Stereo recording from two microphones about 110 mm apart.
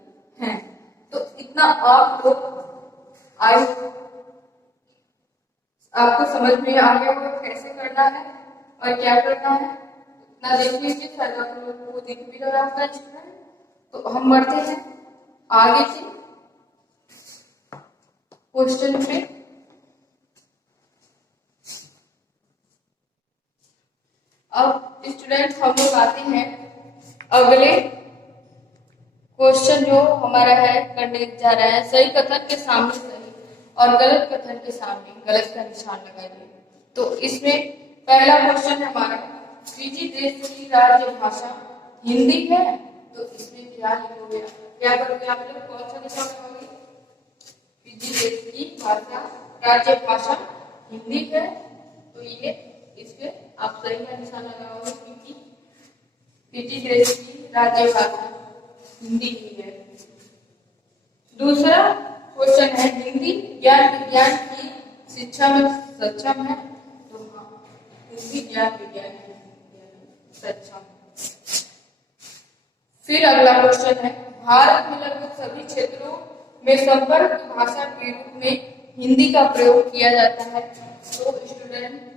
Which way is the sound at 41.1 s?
25° left (ahead or behind).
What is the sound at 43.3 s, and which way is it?
A woman's voice, 15° left (ahead or behind).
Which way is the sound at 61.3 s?
35° left (ahead or behind).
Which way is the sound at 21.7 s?
30° left (ahead or behind).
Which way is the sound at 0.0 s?
25° left (ahead or behind).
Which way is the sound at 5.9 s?
25° left (ahead or behind).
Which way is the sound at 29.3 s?
60° left (ahead or behind).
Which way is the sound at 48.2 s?
30° left (ahead or behind).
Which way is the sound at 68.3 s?
30° left (ahead or behind).